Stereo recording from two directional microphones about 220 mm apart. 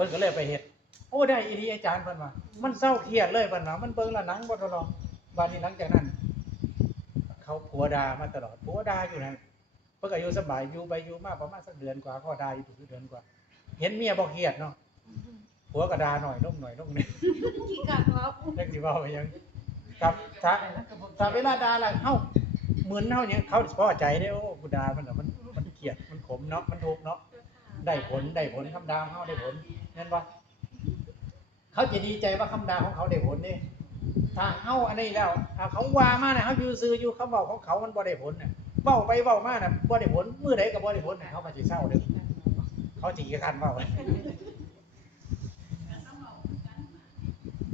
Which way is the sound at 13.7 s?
10° left (ahead or behind).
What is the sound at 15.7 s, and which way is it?
Speech, 10° left (ahead or behind).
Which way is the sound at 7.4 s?
10° left (ahead or behind).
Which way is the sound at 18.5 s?
10° left (ahead or behind).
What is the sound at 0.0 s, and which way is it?
Speech, 10° left (ahead or behind).